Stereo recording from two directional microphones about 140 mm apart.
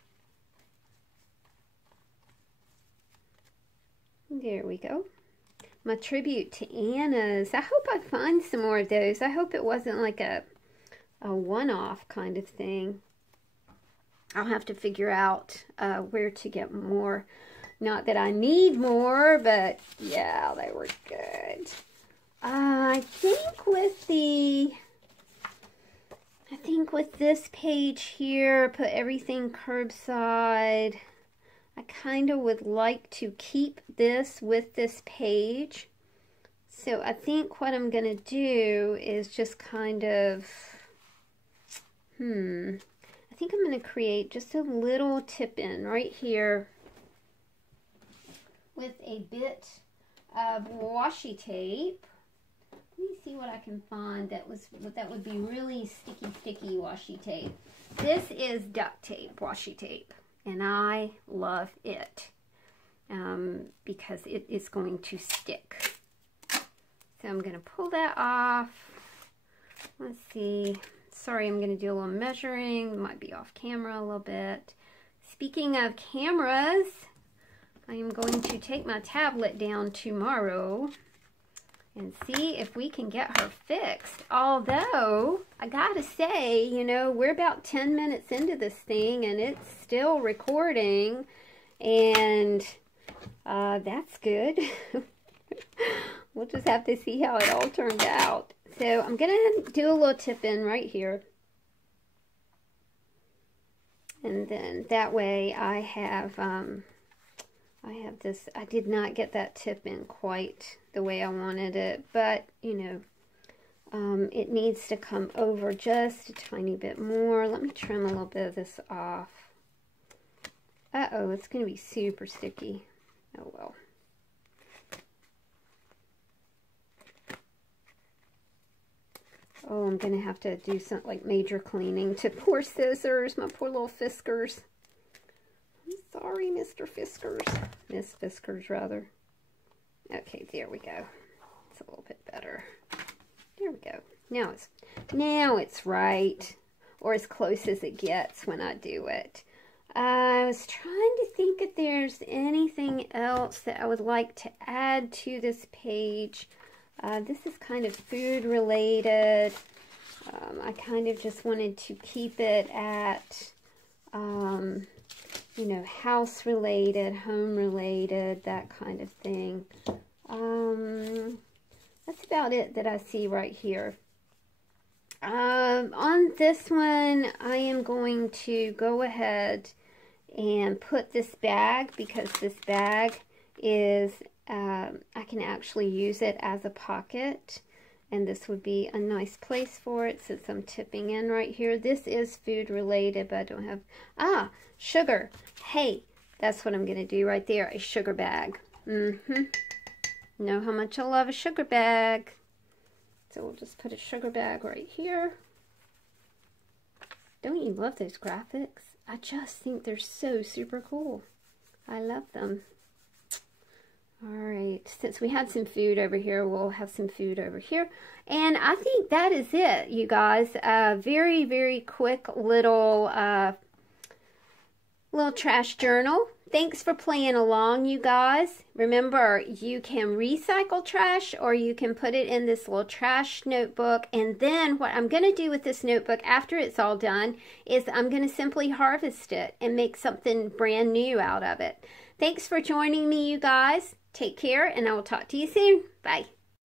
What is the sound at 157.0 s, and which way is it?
Speech, 15° left (ahead or behind).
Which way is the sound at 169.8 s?
35° left (ahead or behind).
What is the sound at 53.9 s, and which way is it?
Speech, 15° left (ahead or behind).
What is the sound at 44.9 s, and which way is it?
Speech, 5° left (ahead or behind).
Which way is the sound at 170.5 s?
20° left (ahead or behind).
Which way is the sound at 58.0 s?
10° left (ahead or behind).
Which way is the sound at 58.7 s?
10° right (ahead or behind).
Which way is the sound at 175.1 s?
10° left (ahead or behind).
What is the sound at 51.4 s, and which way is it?
Speech, 5° left (ahead or behind).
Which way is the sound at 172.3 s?
20° left (ahead or behind).